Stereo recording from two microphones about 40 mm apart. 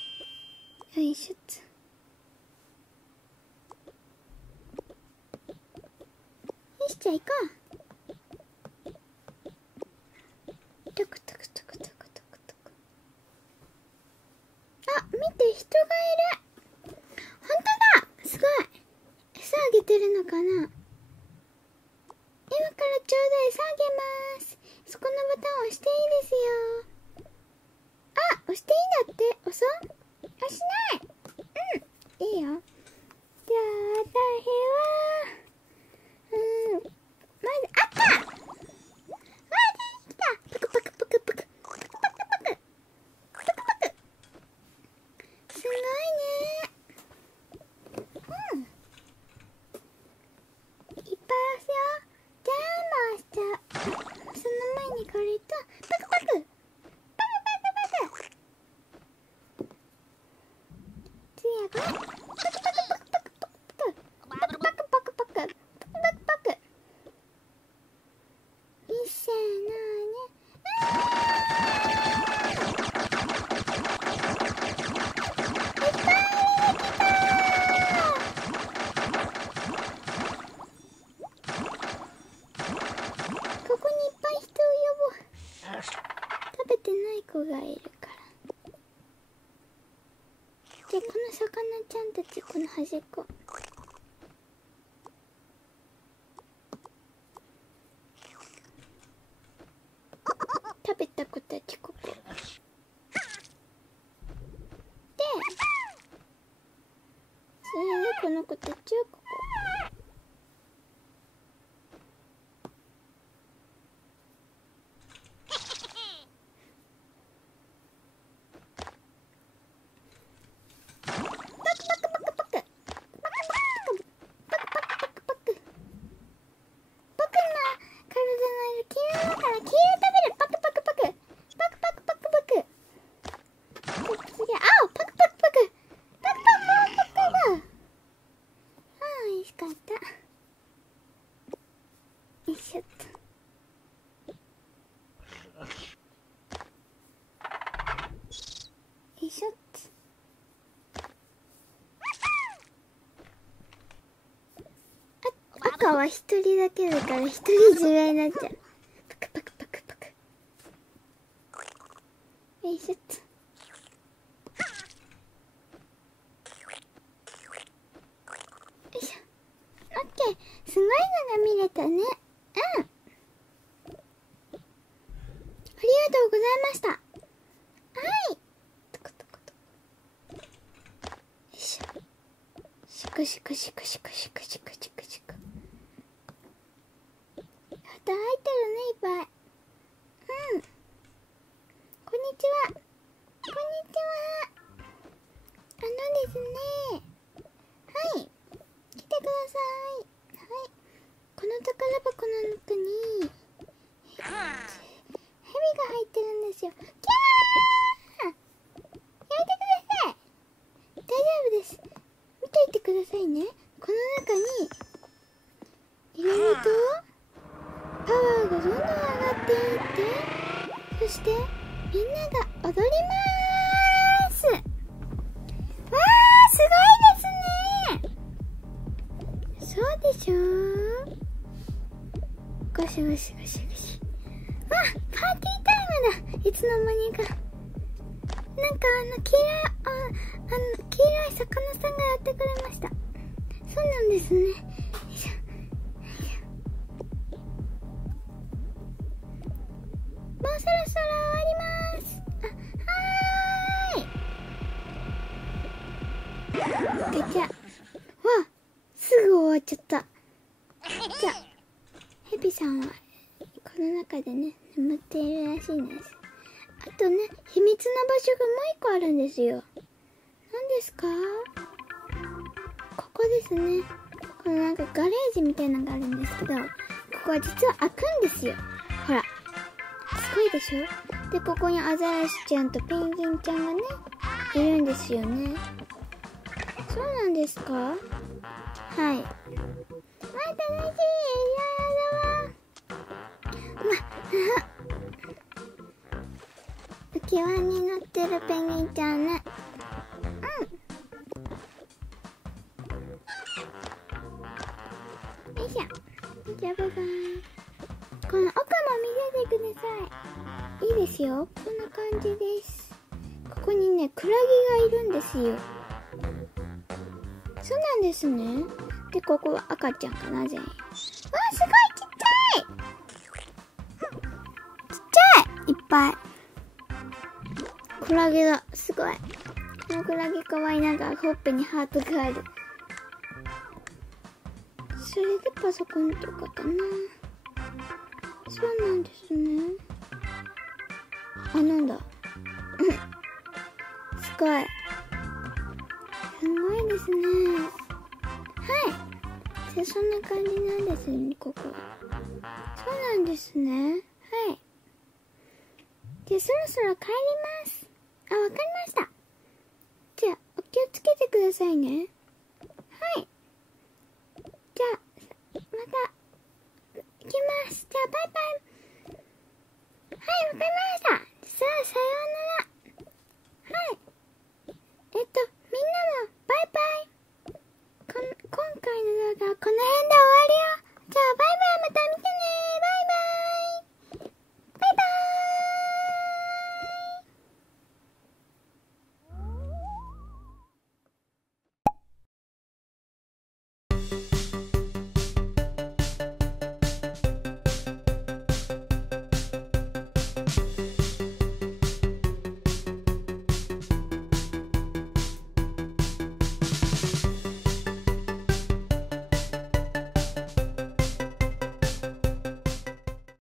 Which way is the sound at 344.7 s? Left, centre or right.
Centre.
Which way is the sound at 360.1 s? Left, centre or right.
Left.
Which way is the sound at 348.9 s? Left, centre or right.
Centre.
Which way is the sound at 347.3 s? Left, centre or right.
Centre.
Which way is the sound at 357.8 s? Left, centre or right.
Left.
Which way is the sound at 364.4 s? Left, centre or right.
Centre.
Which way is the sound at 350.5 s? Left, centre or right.
Centre.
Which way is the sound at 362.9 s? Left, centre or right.
Centre.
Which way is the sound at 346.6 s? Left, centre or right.
Centre.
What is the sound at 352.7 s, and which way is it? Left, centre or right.
Speech, centre.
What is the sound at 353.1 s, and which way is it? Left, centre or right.
A child's voice, left.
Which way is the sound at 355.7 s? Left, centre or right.
Left.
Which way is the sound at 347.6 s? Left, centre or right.
Centre.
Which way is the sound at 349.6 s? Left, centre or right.
Left.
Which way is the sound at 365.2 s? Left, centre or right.
Centre.